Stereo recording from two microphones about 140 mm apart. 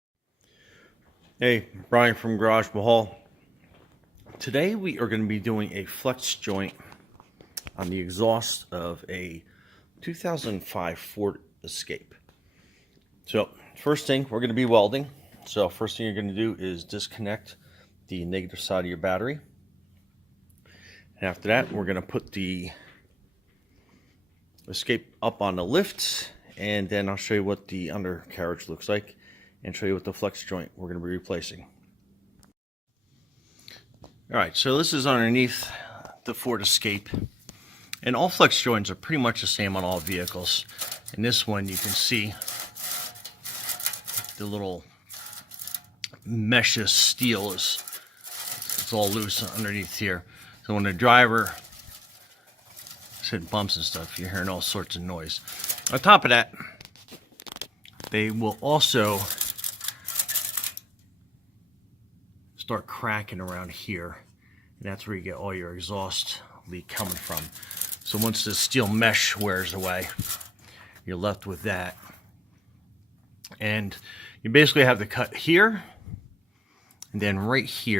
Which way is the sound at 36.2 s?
20° right (ahead or behind).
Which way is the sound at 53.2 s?
Centre (ahead or behind).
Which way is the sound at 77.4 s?
Centre (ahead or behind).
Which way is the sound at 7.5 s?
20° right (ahead or behind).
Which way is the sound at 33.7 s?
Centre (ahead or behind).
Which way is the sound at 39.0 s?
5° right (ahead or behind).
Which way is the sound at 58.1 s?
5° right (ahead or behind).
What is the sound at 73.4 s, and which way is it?
Speech, centre (ahead or behind).